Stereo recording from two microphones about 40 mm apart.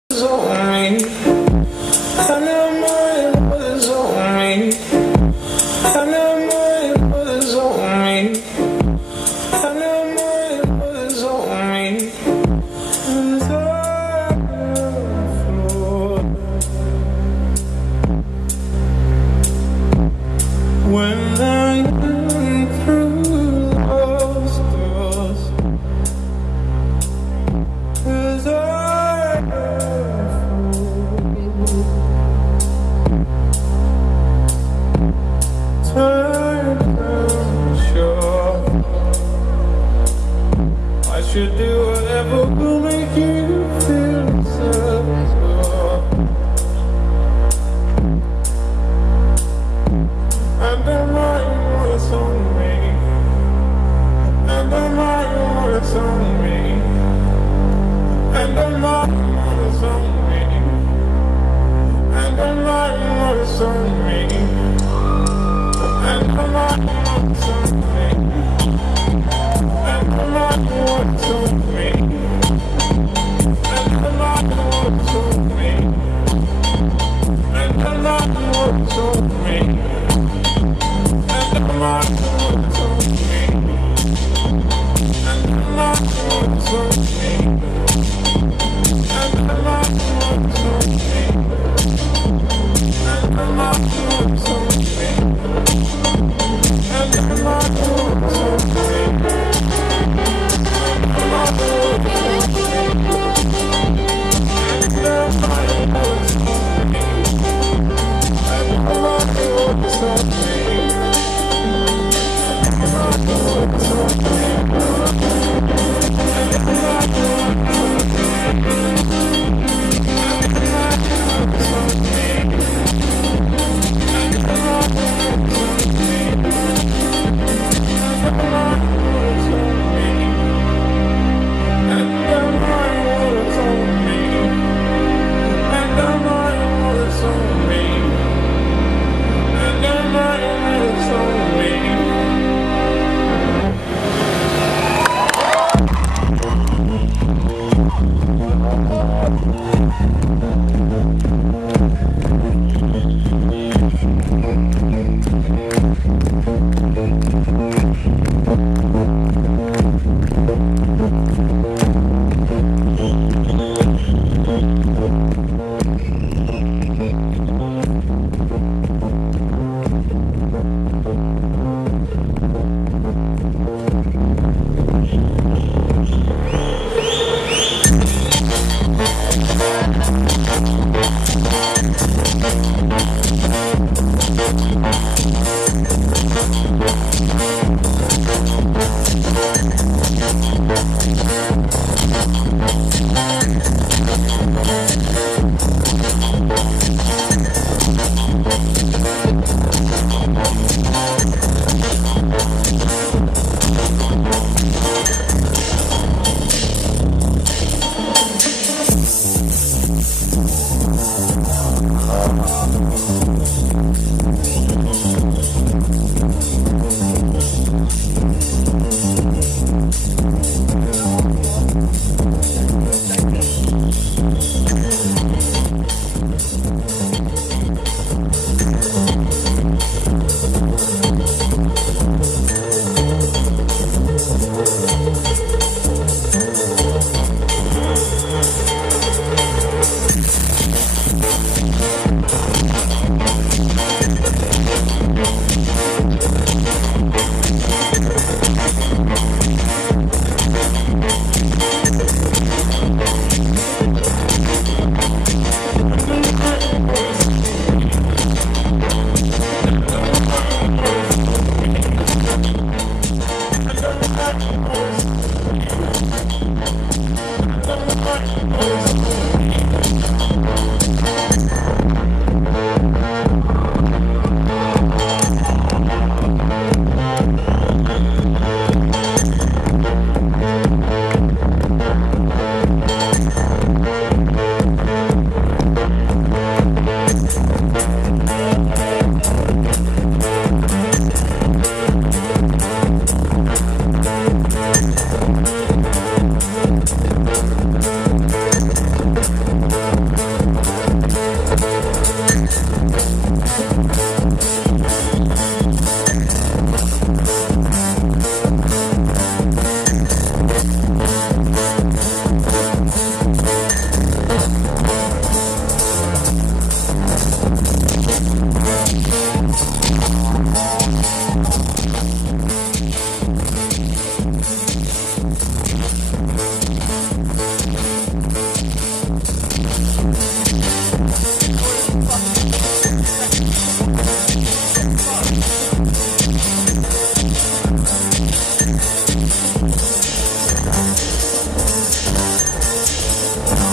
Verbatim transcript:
on me. I never mind what is on me. I never mind what is on me. I never mind what is on me. And when I'm through those doors, 'cause I turn down shore, I should do whatever will make you feel secure. I don't mind what's on me. I don't mind what's on me. I don't mind what's on me. I don't mind what's on me. I don't mind what's on me. I don't mind what's on me. I don't mind what's on me. I don't mind what's on me. I don't mind what's on me. I don't mind what's on me. I don't mind what's on me. I don't mind what's on me. I don't mind what's on me. I don't mind what's on me. I don't mind what's on me. I don't mind what's on me.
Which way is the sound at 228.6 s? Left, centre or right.
Centre.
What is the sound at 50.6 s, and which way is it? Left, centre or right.
Music, centre.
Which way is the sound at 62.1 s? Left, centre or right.
Left.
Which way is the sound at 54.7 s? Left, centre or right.
Left.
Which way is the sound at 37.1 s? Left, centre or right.
Centre.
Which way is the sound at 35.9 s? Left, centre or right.
Centre.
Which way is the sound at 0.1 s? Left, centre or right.
Centre.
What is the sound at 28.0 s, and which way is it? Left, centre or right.
Music, centre.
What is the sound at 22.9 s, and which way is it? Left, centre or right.
Music, centre.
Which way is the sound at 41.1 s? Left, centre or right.
Centre.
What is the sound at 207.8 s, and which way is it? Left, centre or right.
Music, centre.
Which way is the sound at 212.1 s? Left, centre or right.
Centre.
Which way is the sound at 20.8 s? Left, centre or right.
Centre.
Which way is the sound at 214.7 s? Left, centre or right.
Centre.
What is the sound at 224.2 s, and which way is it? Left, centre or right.
Music, centre.